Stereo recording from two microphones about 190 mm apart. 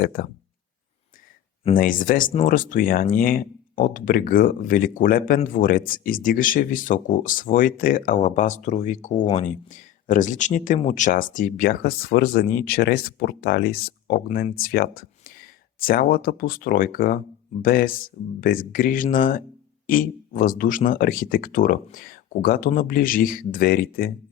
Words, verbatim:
На известно разстояние от брега великолепен дворец издигаше високо своите алабастрови колони. Различните му части бяха свързани чрез портали с огнен цвят. Цялата постройка без безгрижна и въздушна архитектура. Когато наближих дверите,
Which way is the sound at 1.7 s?
45° left (ahead or behind).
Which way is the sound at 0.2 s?
50° left (ahead or behind).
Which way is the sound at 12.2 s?
55° left (ahead or behind).